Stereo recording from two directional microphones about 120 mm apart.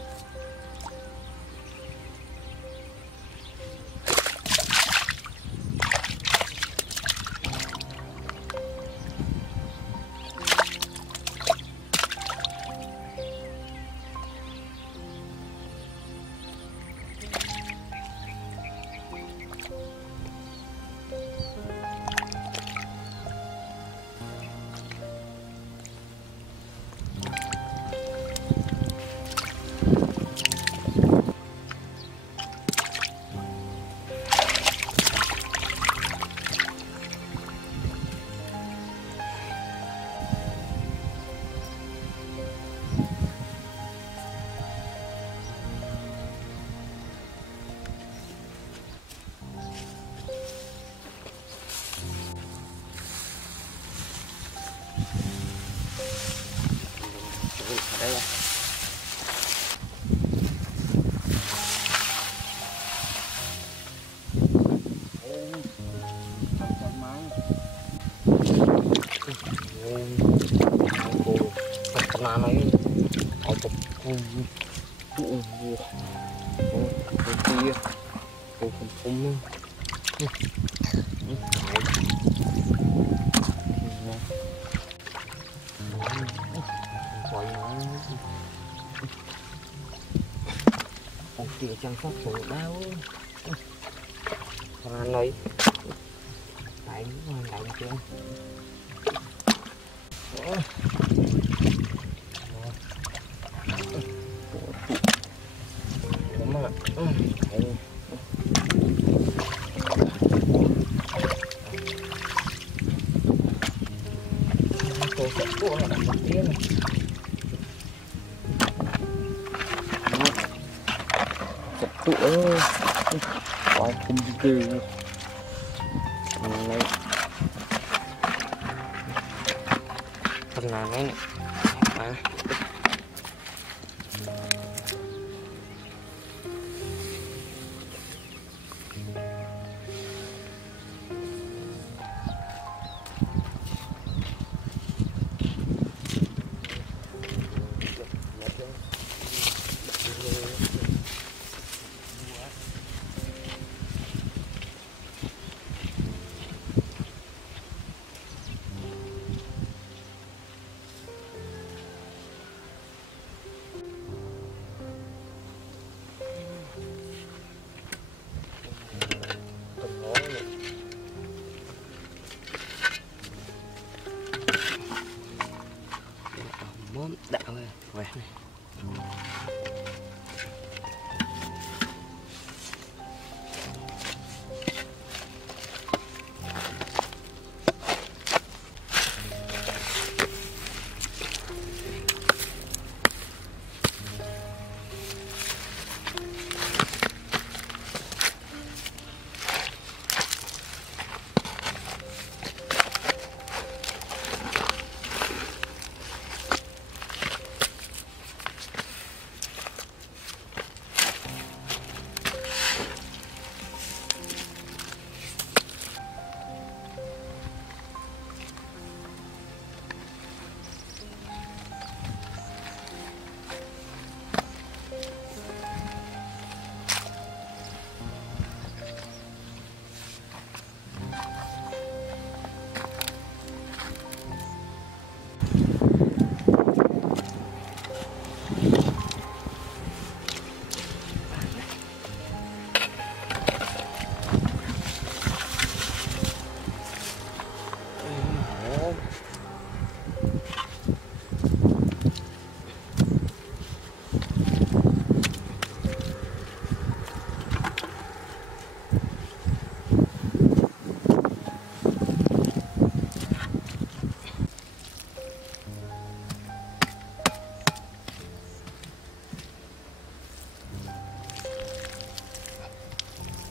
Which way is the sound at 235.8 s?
30° left (ahead or behind).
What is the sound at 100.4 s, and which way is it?
Boat, 5° left (ahead or behind).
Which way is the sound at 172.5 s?
Centre (ahead or behind).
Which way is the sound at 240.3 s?
Centre (ahead or behind).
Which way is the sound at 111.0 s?
Centre (ahead or behind).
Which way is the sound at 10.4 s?
Centre (ahead or behind).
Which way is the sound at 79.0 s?
10° right (ahead or behind).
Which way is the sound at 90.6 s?
10° left (ahead or behind).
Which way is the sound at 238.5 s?
Centre (ahead or behind).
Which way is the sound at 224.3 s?
10° right (ahead or behind).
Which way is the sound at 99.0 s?
10° left (ahead or behind).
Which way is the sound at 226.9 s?
5° right (ahead or behind).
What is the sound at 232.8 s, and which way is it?
Music, 10° right (ahead or behind).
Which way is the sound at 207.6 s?
15° right (ahead or behind).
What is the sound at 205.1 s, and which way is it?
Walk, 5° left (ahead or behind).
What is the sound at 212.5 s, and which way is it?
Music, 10° left (ahead or behind).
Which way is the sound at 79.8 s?
Centre (ahead or behind).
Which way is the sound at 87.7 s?
15° right (ahead or behind).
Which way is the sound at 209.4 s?
10° left (ahead or behind).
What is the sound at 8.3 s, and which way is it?
Music, 5° left (ahead or behind).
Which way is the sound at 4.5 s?
Centre (ahead or behind).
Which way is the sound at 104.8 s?
Centre (ahead or behind).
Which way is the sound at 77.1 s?
20° right (ahead or behind).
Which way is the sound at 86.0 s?
5° left (ahead or behind).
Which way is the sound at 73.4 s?
5° right (ahead or behind).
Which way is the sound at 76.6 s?
Centre (ahead or behind).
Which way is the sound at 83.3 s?
20° right (ahead or behind).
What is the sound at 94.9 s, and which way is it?
Speech, centre (ahead or behind).